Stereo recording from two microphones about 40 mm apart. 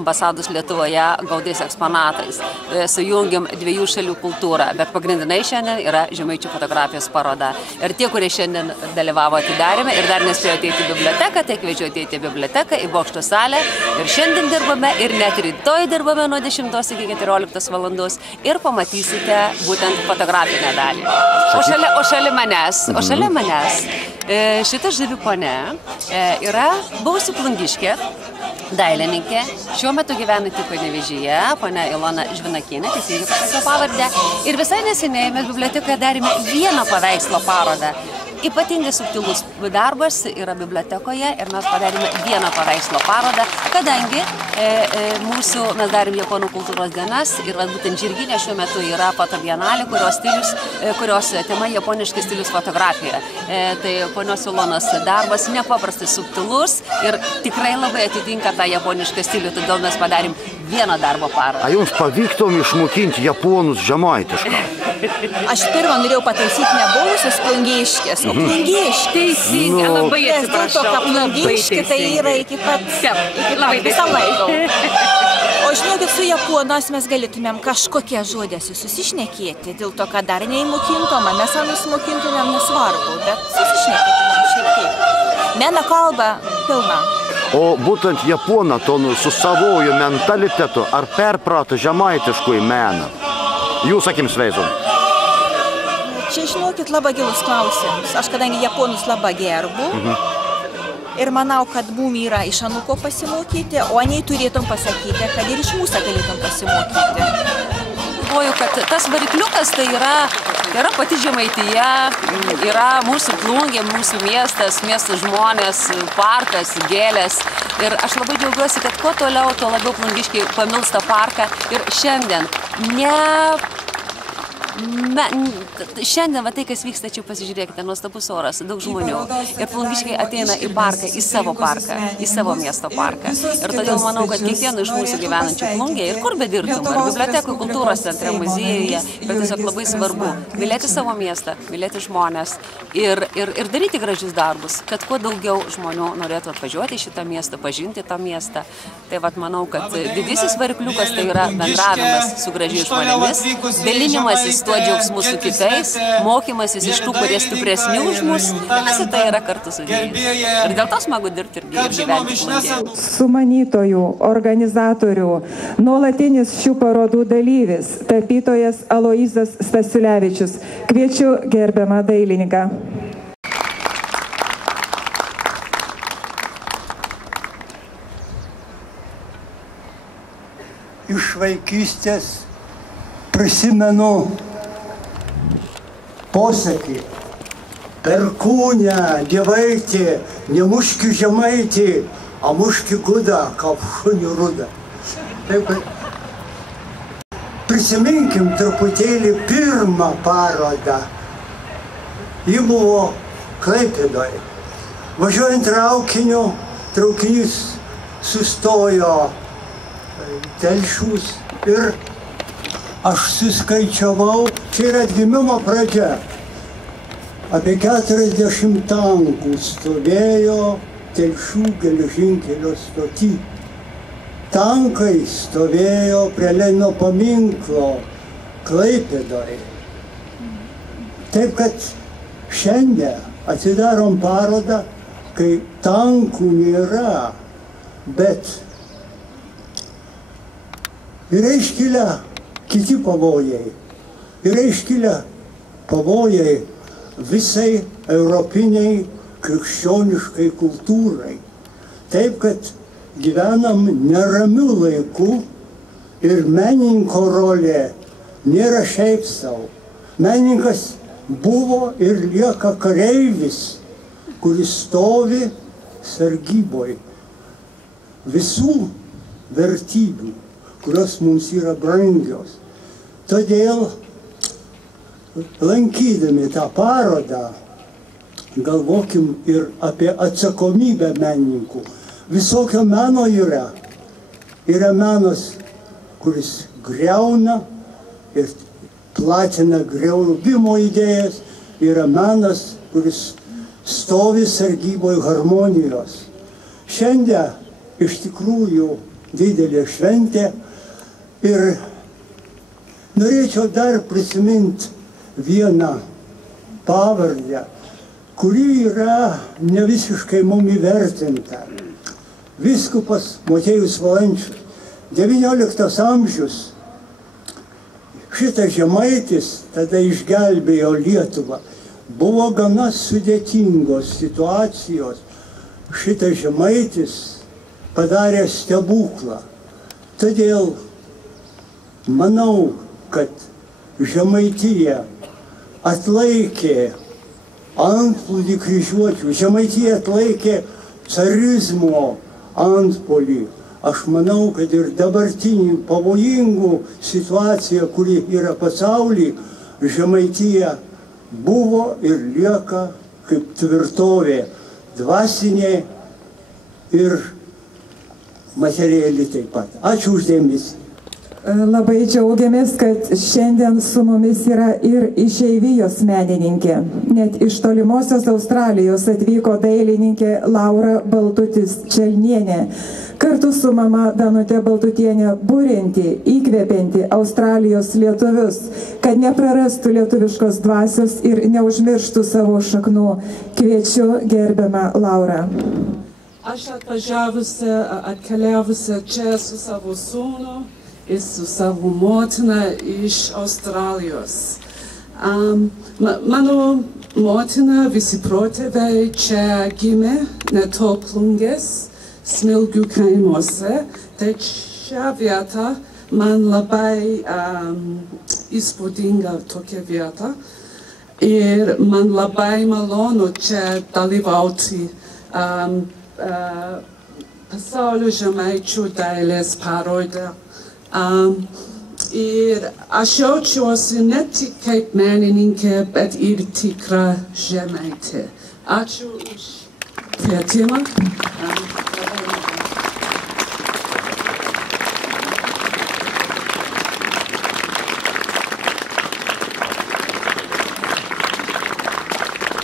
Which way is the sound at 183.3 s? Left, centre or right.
Right.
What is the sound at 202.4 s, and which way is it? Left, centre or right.
A man's voice, right.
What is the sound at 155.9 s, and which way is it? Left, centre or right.
A man's voice, right.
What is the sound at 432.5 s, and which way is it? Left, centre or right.
Applause, left.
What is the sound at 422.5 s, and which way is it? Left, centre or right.
Speech, right.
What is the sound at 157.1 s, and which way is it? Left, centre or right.
A man's voice, right.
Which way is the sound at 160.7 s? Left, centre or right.
Centre.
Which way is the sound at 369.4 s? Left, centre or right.
Right.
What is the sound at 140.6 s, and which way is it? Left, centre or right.
A woman's voice, centre.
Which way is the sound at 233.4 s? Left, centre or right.
Right.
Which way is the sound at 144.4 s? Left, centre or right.
Right.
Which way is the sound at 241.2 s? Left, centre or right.
Right.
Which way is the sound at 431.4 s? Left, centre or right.
Left.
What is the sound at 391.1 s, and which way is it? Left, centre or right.
Speech, centre.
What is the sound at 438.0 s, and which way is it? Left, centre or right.
Applause, left.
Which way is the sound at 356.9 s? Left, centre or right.
Right.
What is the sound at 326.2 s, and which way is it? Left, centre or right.
Speech, right.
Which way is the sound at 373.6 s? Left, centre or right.
Right.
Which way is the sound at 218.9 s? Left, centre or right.
Right.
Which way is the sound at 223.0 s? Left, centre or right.
Right.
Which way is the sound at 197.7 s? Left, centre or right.
Right.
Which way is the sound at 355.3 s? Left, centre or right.
Centre.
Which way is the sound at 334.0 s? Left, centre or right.
Right.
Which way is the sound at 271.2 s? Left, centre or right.
Right.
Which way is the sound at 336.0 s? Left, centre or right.
Right.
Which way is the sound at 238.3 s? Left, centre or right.
Right.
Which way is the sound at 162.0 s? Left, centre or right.
Centre.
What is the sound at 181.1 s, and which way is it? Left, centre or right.
Speech, right.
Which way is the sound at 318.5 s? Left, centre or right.
Right.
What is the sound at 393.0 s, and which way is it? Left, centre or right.
Speech, right.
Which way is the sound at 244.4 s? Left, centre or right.
Right.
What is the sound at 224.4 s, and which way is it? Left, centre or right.
Speech, right.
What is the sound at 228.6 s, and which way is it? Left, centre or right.
Speech, right.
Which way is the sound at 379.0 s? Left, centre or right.
Right.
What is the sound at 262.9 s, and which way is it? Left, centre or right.
A man's voice, right.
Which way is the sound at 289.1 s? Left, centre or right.
Right.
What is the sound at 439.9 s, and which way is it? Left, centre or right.
Applause, left.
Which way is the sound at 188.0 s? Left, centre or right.
Right.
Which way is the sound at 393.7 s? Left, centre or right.
Right.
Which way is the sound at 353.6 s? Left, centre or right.
Right.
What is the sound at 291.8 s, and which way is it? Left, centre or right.
A man's voice, right.